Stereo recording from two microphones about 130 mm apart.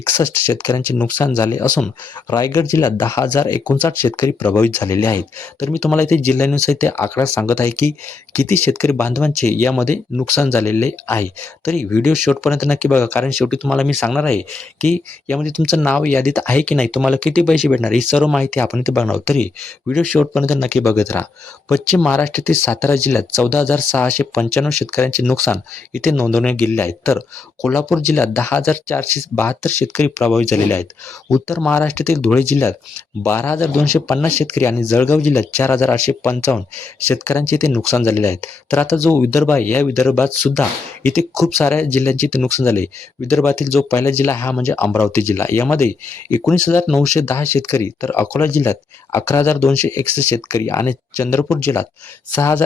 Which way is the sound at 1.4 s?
25° left (ahead or behind).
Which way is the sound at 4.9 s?
30° left (ahead or behind).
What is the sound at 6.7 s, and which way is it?
Speech, 20° left (ahead or behind).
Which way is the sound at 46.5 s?
5° left (ahead or behind).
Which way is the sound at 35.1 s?
15° left (ahead or behind).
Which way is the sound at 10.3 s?
15° left (ahead or behind).